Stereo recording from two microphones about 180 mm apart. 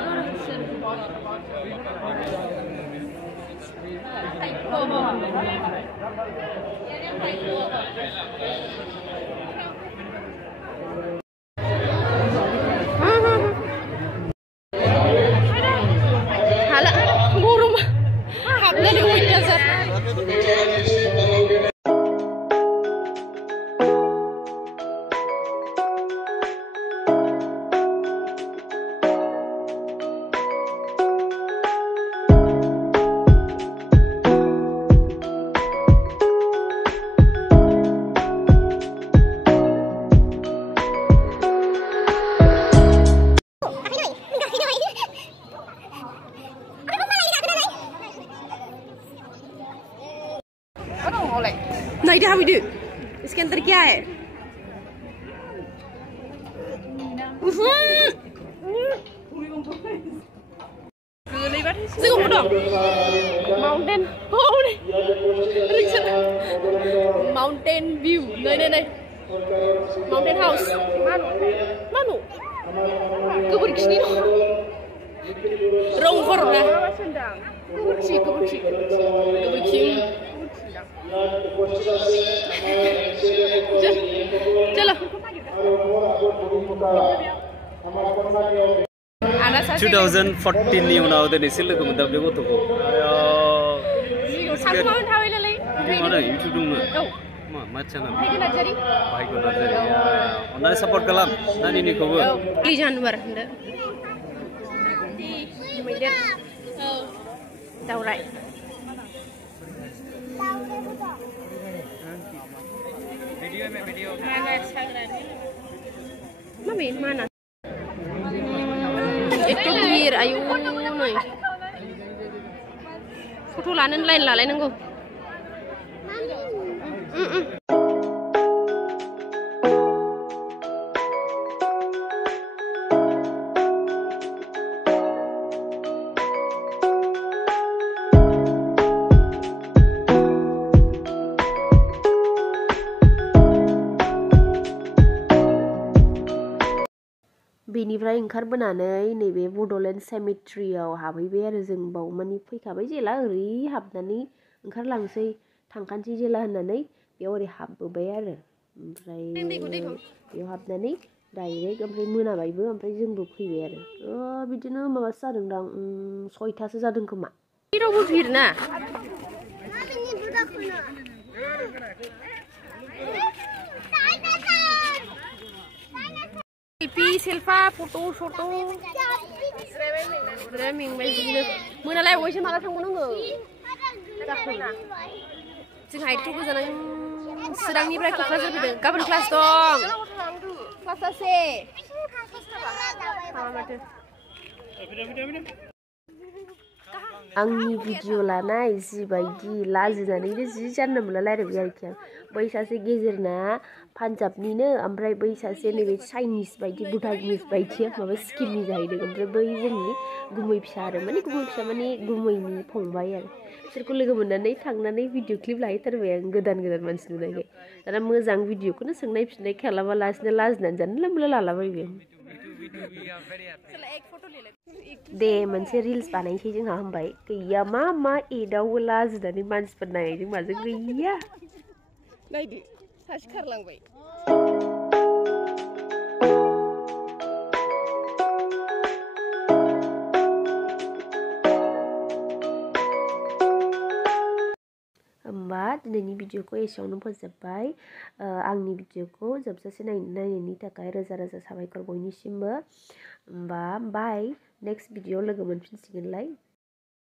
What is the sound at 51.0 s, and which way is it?
Hubbub, 5° left (ahead or behind).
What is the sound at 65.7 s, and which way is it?
Speech, 25° right (ahead or behind).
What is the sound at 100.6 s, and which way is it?
A man's voice, 15° right (ahead or behind).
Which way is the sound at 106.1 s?
65° right (ahead or behind).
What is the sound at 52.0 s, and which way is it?
A woman's voice, 15° right (ahead or behind).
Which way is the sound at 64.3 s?
30° right (ahead or behind).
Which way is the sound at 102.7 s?
5° right (ahead or behind).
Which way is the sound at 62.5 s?
45° right (ahead or behind).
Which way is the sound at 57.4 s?
20° right (ahead or behind).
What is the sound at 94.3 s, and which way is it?
Chatter, 15° left (ahead or behind).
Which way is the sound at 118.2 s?
20° left (ahead or behind).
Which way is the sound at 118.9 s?
10° right (ahead or behind).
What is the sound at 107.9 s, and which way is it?
A woman's voice, 5° right (ahead or behind).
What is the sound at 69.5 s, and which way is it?
A man's voice, 90° right.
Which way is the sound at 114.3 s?
65° right (ahead or behind).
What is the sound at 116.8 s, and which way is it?
Speech, 10° right (ahead or behind).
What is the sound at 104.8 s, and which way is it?
Child singing, 70° right (ahead or behind).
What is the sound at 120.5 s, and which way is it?
Speech, 5° right (ahead or behind).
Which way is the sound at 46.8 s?
10° right (ahead or behind).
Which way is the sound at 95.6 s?
50° left (ahead or behind).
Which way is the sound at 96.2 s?
55° left (ahead or behind).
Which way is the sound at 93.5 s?
15° right (ahead or behind).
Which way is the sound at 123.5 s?
5° right (ahead or behind).